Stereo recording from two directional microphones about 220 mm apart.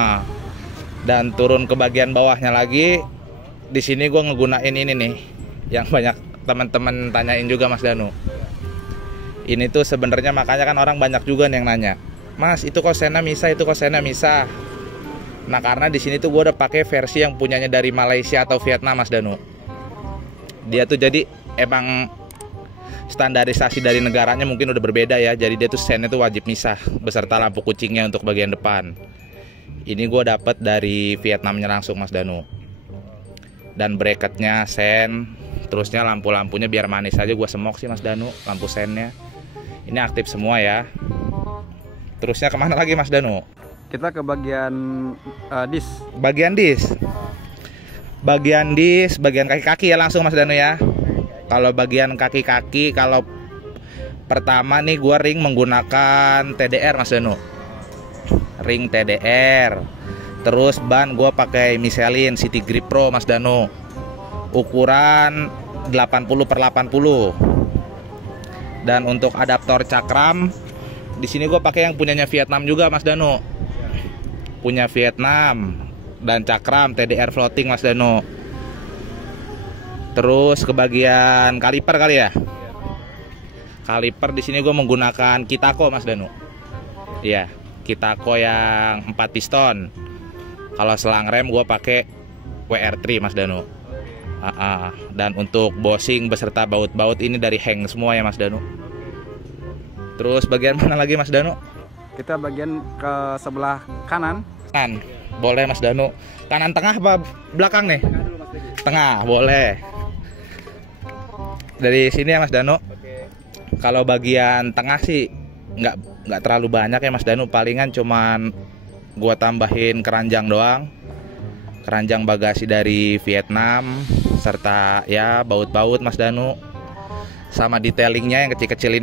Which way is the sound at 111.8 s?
40° right (ahead or behind).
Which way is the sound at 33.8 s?
35° right (ahead or behind).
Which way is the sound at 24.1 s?
35° right (ahead or behind).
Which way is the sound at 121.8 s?
40° right (ahead or behind).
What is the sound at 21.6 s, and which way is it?
Speech, 40° right (ahead or behind).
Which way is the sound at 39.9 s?
35° right (ahead or behind).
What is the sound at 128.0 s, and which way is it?
Speech, 40° right (ahead or behind).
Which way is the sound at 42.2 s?
35° right (ahead or behind).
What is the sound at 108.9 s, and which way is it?
Speech, 30° right (ahead or behind).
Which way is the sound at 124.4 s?
40° right (ahead or behind).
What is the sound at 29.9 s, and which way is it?
Speech, 35° right (ahead or behind).